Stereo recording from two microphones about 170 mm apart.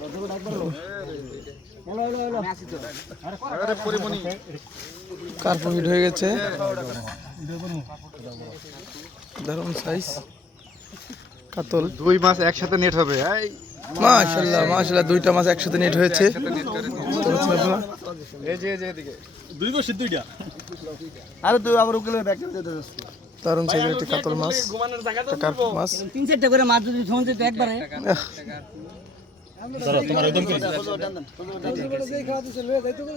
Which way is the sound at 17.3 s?
15° right (ahead or behind).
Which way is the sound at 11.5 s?
15° right (ahead or behind).